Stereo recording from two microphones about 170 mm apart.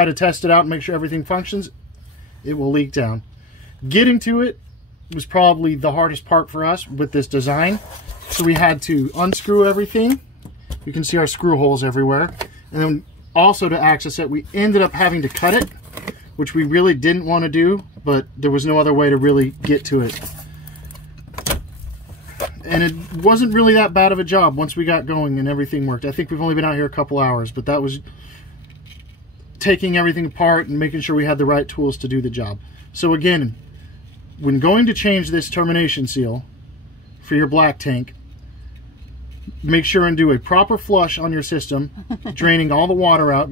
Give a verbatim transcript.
try to test it out and make sure everything functions, it will leak down. Getting to it was probably the hardest part for us with this design. So we had to unscrew everything. You can see our screw holes everywhere. And then also to access it, we ended up having to cut it, which we really didn't want to do, but there was no other way to really get to it. And it wasn't really that bad of a job once we got going and everything worked. I think we've only been out here a couple hours, but that was taking everything apart and making sure we had the right tools to do the job. So again, when going to change this termination seal for your black tank, make sure and do a proper flush on your system, draining all the water out.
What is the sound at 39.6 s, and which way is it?
Speech, 55° left (ahead or behind).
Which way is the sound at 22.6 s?
55° left (ahead or behind).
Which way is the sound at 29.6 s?
50° left (ahead or behind).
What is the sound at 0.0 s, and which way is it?
Speech, 50° left (ahead or behind).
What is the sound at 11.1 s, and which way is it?
Speech, 45° left (ahead or behind).